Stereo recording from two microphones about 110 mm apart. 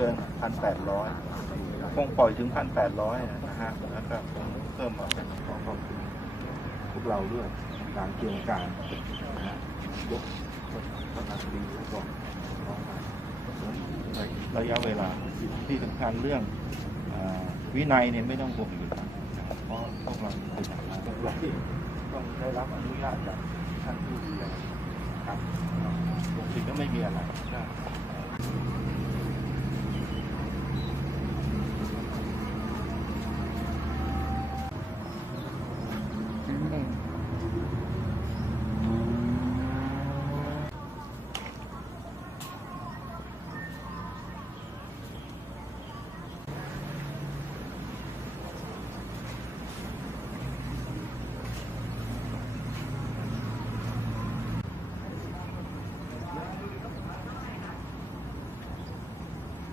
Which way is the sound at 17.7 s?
25° right (ahead or behind).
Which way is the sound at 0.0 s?
25° left (ahead or behind).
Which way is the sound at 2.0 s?
20° left (ahead or behind).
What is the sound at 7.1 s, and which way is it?
Speech, 15° right (ahead or behind).